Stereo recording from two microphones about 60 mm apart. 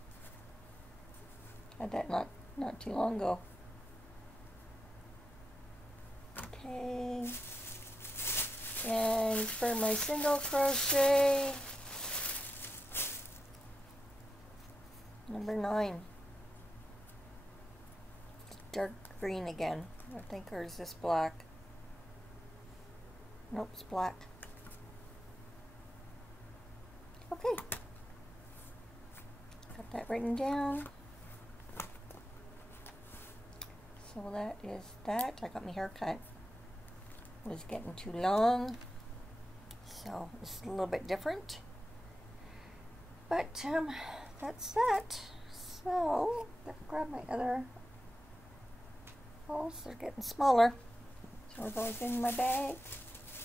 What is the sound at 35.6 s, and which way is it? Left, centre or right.
A woman's voice, centre.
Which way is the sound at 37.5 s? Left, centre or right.
Centre.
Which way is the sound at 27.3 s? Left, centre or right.
Centre.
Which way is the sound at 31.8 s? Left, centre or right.
Left.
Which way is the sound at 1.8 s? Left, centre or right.
Centre.